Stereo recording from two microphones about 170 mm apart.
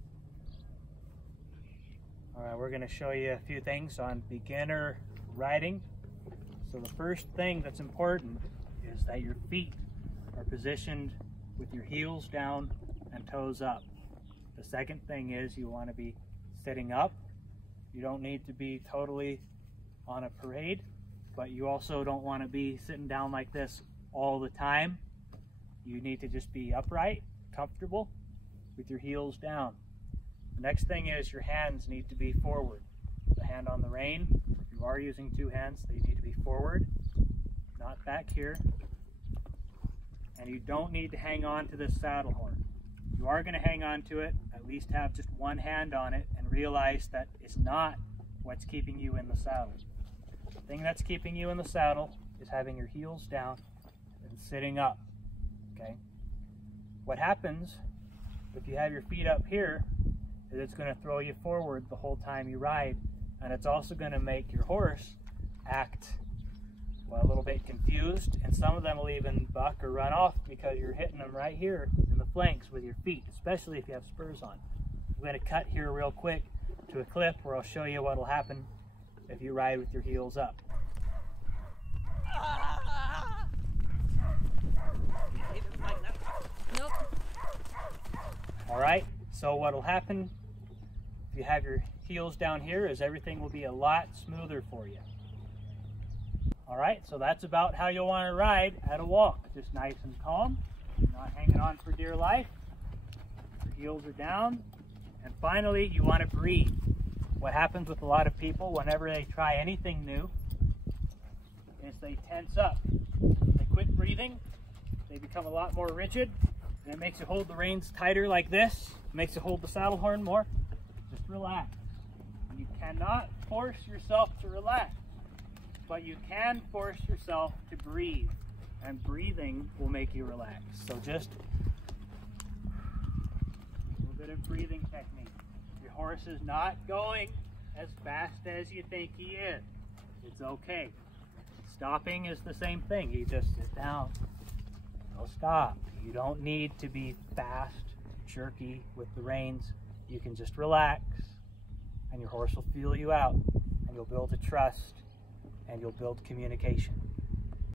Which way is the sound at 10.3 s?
5° right (ahead or behind).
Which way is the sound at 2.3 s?
Centre (ahead or behind).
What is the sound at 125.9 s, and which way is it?
Speech, 10° right (ahead or behind).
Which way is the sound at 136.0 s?
5° right (ahead or behind).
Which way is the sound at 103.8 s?
10° right (ahead or behind).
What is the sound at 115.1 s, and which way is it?
Speech, 10° right (ahead or behind).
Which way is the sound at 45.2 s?
5° right (ahead or behind).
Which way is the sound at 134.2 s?
10° right (ahead or behind).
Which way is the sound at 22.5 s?
5° right (ahead or behind).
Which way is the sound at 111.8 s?
15° right (ahead or behind).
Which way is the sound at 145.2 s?
Centre (ahead or behind).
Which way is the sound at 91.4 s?
5° right (ahead or behind).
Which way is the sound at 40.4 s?
10° right (ahead or behind).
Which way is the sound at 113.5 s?
15° right (ahead or behind).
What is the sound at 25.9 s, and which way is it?
Speech, 5° right (ahead or behind).